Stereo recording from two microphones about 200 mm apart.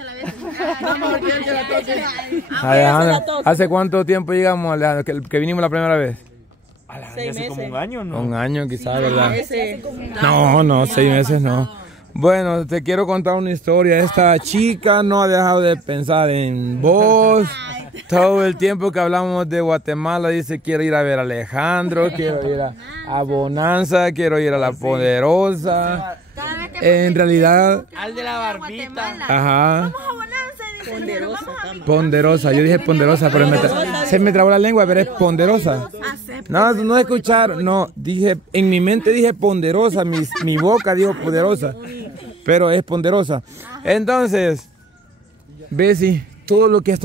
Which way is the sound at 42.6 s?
25° right (ahead or behind).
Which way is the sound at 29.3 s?
40° right (ahead or behind).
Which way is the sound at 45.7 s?
50° right (ahead or behind).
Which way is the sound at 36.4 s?
15° right (ahead or behind).